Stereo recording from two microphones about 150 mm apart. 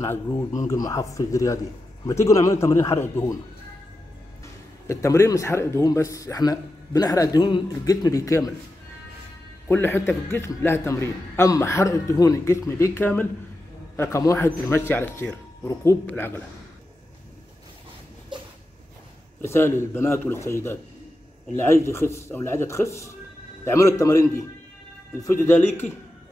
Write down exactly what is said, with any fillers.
عجول ممكن محفز رياضي. لما تيجوا نعمل تمارين حرق الدهون، التمرين مش حرق دهون بس، احنا بنحرق الدهون الجسم بالكامل، كل حته في الجسم لها تمرين. اما حرق الدهون الجسم بالكامل رقم واحد المشي على السير وركوب العجله. رسالة للبنات وللسيدات اللي عايز يخس او اللي عايزه تخس اعملوا التمارين دي. الفيديو ده ليكي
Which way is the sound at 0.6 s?
25° left (ahead or behind).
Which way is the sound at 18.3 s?
30° right (ahead or behind).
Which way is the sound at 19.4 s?
15° left (ahead or behind).